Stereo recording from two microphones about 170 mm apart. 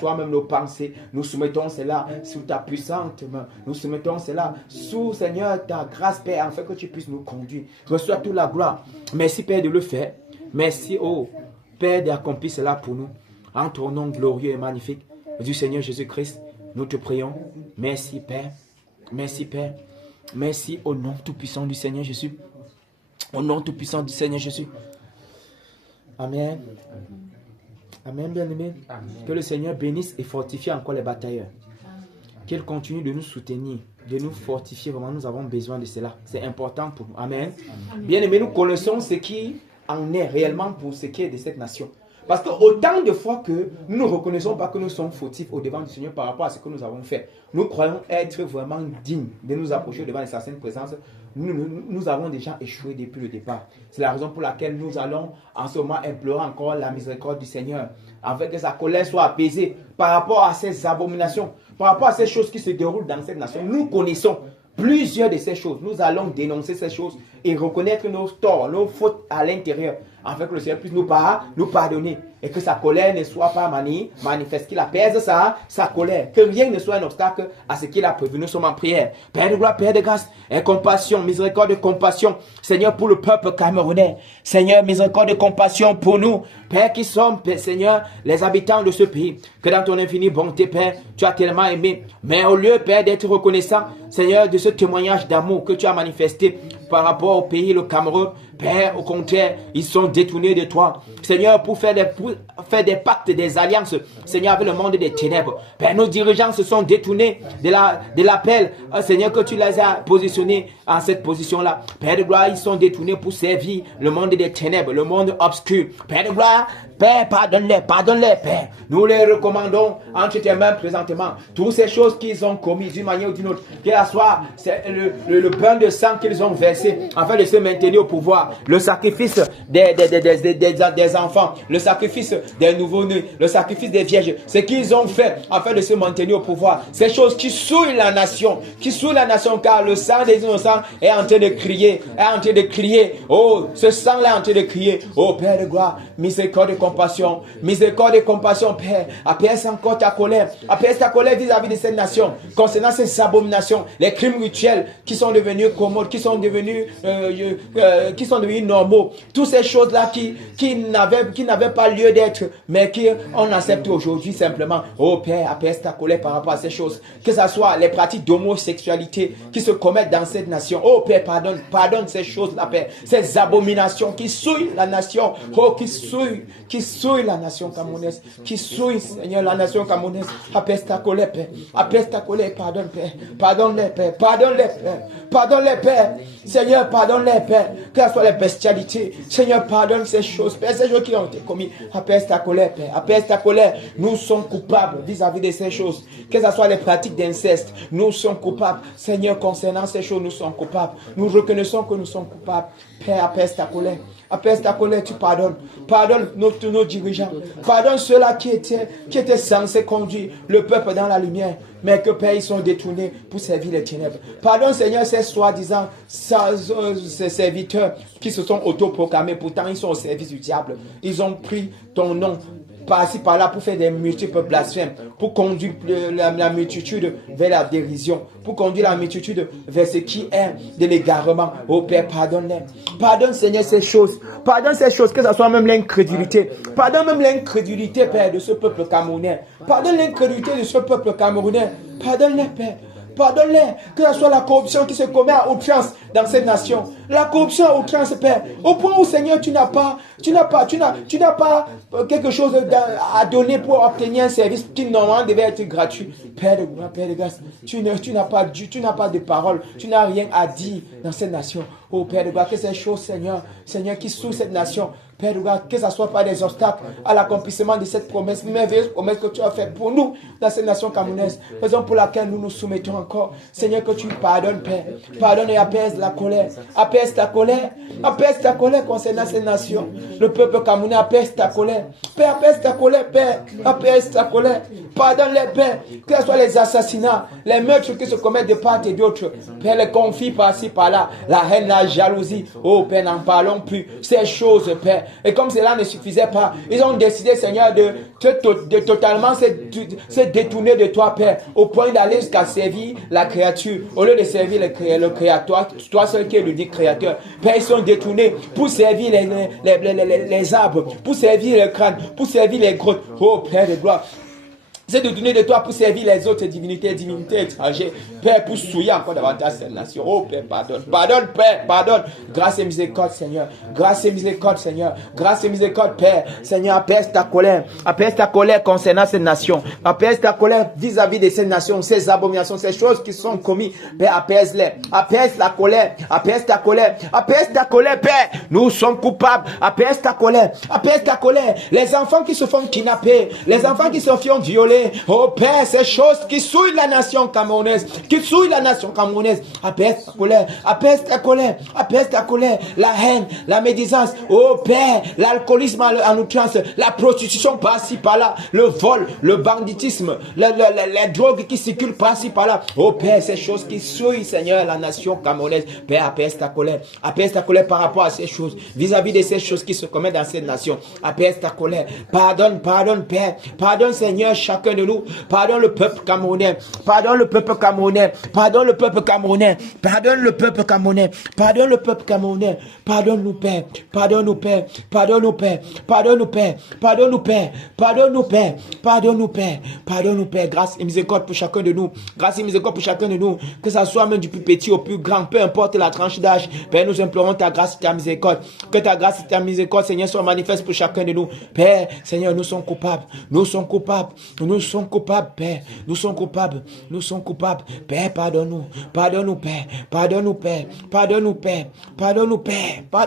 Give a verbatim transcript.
toi-même nos pensées. Nous soumettons cela sous ta puissante main. Nous soumettons cela sous, Seigneur, ta grâce, Père, afin que tu puisses nous conduire. Reçois toute la gloire. Merci, Père, de le faire. Merci, oh Père, d'accomplir cela pour nous. En ton nom glorieux et magnifique du Seigneur Jésus-Christ, nous te prions. Merci, Père. Merci, Père. Merci au nom tout-puissant du Seigneur Jésus. Au nom tout-puissant du Seigneur Jésus. Amen. Amen, bien-aimés. Que le Seigneur bénisse et fortifie encore les batailleurs. Qu'il continue de nous soutenir, de nous fortifier. Vraiment, nous avons besoin de cela. C'est important pour nous. Amen. Bien-aimés, nous connaissons ce qui en est réellement pour ce qui est de cette nation. Parce que autant de fois que nous ne reconnaissons pas que nous sommes fautifs au devant du Seigneur par rapport à ce que nous avons fait, nous croyons être vraiment dignes de nous approcher devant sa sainte présence. Nous, nous, nous avons déjà échoué depuis le départ. C'est la raison pour laquelle nous allons en ce moment implorer encore la miséricorde du Seigneur, afin que sa colère soit apaisée par rapport à ces abominations, par rapport à ces choses qui se déroulent dans cette nation. Nous connaissons plusieurs de ces choses. Nous allons dénoncer ces choses et reconnaître nos torts, nos fautes à l'intérieur, afin que le Seigneur puisse nous, par, nous pardonner et que sa colère ne soit pas mani, manifeste, qu'il apaise sa, sa colère, que rien ne soit un obstacle à ce qu'il a prévu. Nous sommes en prière. Père de gloire, Père de grâce, et compassion, miséricorde et compassion, Seigneur, pour le peuple camerounais. Seigneur, miséricorde et compassion pour nous, Père, qui sommes, Père, Seigneur, les habitants de ce pays. Que dans ton infinie bonté, Père, tu as tellement aimé. Mais au lieu, Père, d'être reconnaissant, Seigneur, de ce témoignage d'amour que tu as manifesté par rapport au pays, le Cameroun, Père, au contraire, ils sont détournés de toi. Seigneur, pour faire des, pour faire des pactes, des alliances, Seigneur, avec le monde des ténèbres. Père, nos dirigeants se sont détournés de la, de l'appel, oh, Seigneur, que tu les as positionnés en cette position-là. Père de gloire, ils sont détournés pour servir le monde des ténèbres, le monde obscur. Père de gloire, Père, pardonne-les, pardonne-les, Père. Nous les recommandons entre tes mains présentement. Toutes ces choses qu'ils ont commises d'une manière ou d'une autre, qu'il soit le, le, le bain de sang qu'ils ont versé afin de se maintenir au pouvoir, le sacrifice des, des, des, des, des, des enfants, le sacrifice des nouveau-nés, le sacrifice des vierges, ce qu'ils ont fait afin de se maintenir au pouvoir, ces choses qui souillent la nation, qui souillent la nation, car le sang des innocents est en train de crier, est en train de crier, oh, ce sang-là est en train de crier, oh Père de gloire, miséricorde et compassion, miséricorde et compassion, Père, apaise encore ta colère, apaise ta colère vis-à-vis de cette nation, concernant ces abominations, les crimes rituels qui sont devenus commodes, qui sont devenus, euh, euh, qui sont devenus normaux, toutes ces choses-là qui, qui n'avaient, qui n'avaient pas lieu d'être, mais qui on accepte aujourd'hui simplement. Oh Père, apaise ta colère par rapport à ces choses, que ce soit les pratiques d'homosexualité qui se commettent dans cette nation. Oh Père, pardonne, pardonne ces choses-là, Père, ces abominations qui souillent la nation, oh, qui souillent, qui souillent la nation camerounaise, qui souillent, Seigneur, la nation camerounaise. Apaise ta colère, Père, apaise ta colère, pardonne, Père, pardonne-les, Père, pardonne-les, Père, pardonne-les, Père, Seigneur, pardonne-les, Père, que ce soit les bestialités, Seigneur, pardonne ces choses, Père, ces choses qui ont été commises. Apaise ta colère, Père, apaise ta colère. Nous sommes coupables vis-à-vis de ces choses, que ce soit les pratiques d'inceste, nous sommes coupables, Seigneur, concernant ces choses, nous sommes coupables. Nous reconnaissons que nous sommes coupables. Père, apaise ta colère. Apaise ta colère, tu pardonnes. Pardonne nos, nos dirigeants. Pardonne ceux-là qui étaient, qui étaient censés conduire le peuple dans la lumière, mais que, Père, ils sont détournés pour servir les ténèbres. Pardonne, Seigneur, ces soi-disant ces serviteurs qui se sont autoproclamés, pourtant ils sont au service du diable. Ils ont pris ton nom par-ci, par-là, pour faire des multiples blasphèmes, pour conduire la, la multitude vers la dérision, pour conduire la multitude vers ce qui est de l'égarement. Oh Père, pardonne-les. Pardonne, Seigneur, ces choses. Pardonne ces choses, que ce soit même l'incrédulité. Pardonne même l'incrédulité, Père, de ce peuple camerounais. Pardonne l'incrédulité de ce peuple camerounais. Pardonne-les, Père. Pardonne-les, que ce soit la corruption qui se commet à outrance dans cette nation. La corruption à outrance, Père. Au point où, Seigneur, tu n'as pas, tu n'as pas, tu n'as, tu n'as pas quelque chose à donner pour obtenir un service qui normalement devait être gratuit. Père de gloire, Père de grâce, tu, ne, tu n'as pas, tu n'as pas de parole, tu n'as rien à dire dans cette nation. Oh Père de gloire, que ces choses, Seigneur, Seigneur, qui souillent cette nation, Père de gloire, que ce ne soit pas des obstacles à l'accomplissement de cette promesse, merveilleuse promesse que tu as faite pour nous dans cette nation camerounaise, raison pour laquelle nous nous soumettons encore. Seigneur, que tu pardonnes, Père. Pardonne et apaise la colère. Apaise ta colère. Apaise ta colère concernant cette nation. Le peuple camerounais, apaise ta colère. Père, apaise ta colère, Père. Apaise ta colère. Pardonne-les, Père. Que ce soit les assassinats, les meurtres qui se commettent de part et d'autre. Père, les conflits par-ci, par-là. La haine, la jalousie. Oh, Père, n'en parlons plus. Ces choses, Père. Et comme cela ne suffisait pas, ils ont décidé, Seigneur, de, de, de totalement se, de, se détourner de toi, Père, au point d'aller jusqu'à servir la créature, au lieu de servir le, le créateur, toi seul qui es le dit créateur. Père, ils sont détournés pour servir les, les, les, les, les arbres, pour servir le crâne, pour servir les grottes. Oh, Père de gloire. C'est de donner de toi pour servir les autres divinités, divinités étrangères. Père, pour souiller encore davantage cette nation. Oh Père, pardonne. Pardonne, Père, pardonne. Grâce et miséricorde, Seigneur. Grâce et miséricorde, Seigneur. Grâce et miséricorde, Père. Seigneur, apaise ta colère. Apaise ta colère concernant cette nation. Apaise ta colère vis-à-vis de cette nation, ces abominations, ces choses qui sont commises. Père, apaise-les. Apaise la colère. Apaise ta colère. Apaise ta colère, Père. Nous sommes coupables. Apaise ta colère. Apaise ta colère. Les enfants qui se font kidnapper. Les enfants qui se font violer. Oh Père, ces choses qui souillent la nation camerounaise, qui souillent la nation camerounaise, apaise ta colère, apaise ta colère, apaise ta colère, la haine, la médisance, oh Père, l'alcoolisme en outrance, la prostitution par-ci par-là, le vol, le banditisme, le, le, le, les drogues qui circulent par-ci par-là, oh Père, ces choses qui souillent, Seigneur, la nation camerounaise, Père, apaise ta colère, apaise ta colère par rapport à ces choses, vis-à-vis de ces choses qui se commettent dans cette nation, apaise ta colère, pardonne, pardonne, Père, pardonne, Seigneur, chacun de nous, pardonne le peuple camerounais, pardonne le peuple camerounais, pardonne le peuple camerounais, pardonne le peuple camerounais, pardonne le peuple camerounais, pardonne-nous Père, pardonne-nous Père, pardonne-nous Père, pardonne-nous Père, pardonne-nous Père, pardonne-nous Père, pardonne-nous Père, pardonne-nous Père, grâce et miséricorde pour chacun de nous, grâce et miséricorde pour chacun de nous, que ça soit même du plus petit au plus grand, peu importe la tranche d'âge, Père, nous implorons ta grâce et ta miséricorde, que ta grâce et ta miséricorde, Seigneur, soient manifestes pour chacun de nous, Père, Seigneur, nous sommes coupables, nous sommes coupables, nous Nous sommes coupables, Père. Nous sommes coupables. Nous sommes coupables. Père, pardonne-nous. Pardonne-nous, Père. Pardonne-nous, Père. Pardonne-nous, Père. Pardonne-nous, Père. Pardonne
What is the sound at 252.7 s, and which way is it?
Speech, 30° right (ahead or behind).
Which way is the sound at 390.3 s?
35° right (ahead or behind).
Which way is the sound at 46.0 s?
30° right (ahead or behind).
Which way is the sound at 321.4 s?
35° right (ahead or behind).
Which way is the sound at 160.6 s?
35° right (ahead or behind).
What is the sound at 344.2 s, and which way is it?
Speech, 30° right (ahead or behind).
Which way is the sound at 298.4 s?
30° right (ahead or behind).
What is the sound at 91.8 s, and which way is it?
Speech, 30° right (ahead or behind).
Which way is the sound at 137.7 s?
35° right (ahead or behind).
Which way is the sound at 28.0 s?
30° right (ahead or behind).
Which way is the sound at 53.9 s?
25° right (ahead or behind).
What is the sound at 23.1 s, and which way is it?
A man's voice, 30° right (ahead or behind).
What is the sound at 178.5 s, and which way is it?
Speech, 35° right (ahead or behind).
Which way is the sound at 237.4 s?
35° right (ahead or behind).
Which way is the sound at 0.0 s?
25° right (ahead or behind).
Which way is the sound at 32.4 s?
25° right (ahead or behind).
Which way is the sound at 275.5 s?
40° right (ahead or behind).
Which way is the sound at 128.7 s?
20° right (ahead or behind).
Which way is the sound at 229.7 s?
35° right (ahead or behind).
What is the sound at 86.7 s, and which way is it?
Speech, 25° right (ahead or behind).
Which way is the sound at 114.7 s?
30° right (ahead or behind).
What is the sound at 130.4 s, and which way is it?
Speech, 20° right (ahead or behind).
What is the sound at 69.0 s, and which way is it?
Speech, 25° right (ahead or behind).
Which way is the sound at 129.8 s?
Centre (ahead or behind).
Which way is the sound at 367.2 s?
35° right (ahead or behind).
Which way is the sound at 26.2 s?
30° right (ahead or behind).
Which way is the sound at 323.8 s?
35° right (ahead or behind).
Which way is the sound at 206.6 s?
40° right (ahead or behind).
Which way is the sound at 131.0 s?
35° right (ahead or behind).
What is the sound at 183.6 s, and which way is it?
A man's voice, 35° right (ahead or behind).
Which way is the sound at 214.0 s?
40° right (ahead or behind).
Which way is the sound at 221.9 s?
35° right (ahead or behind).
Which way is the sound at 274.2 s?
35° right (ahead or behind).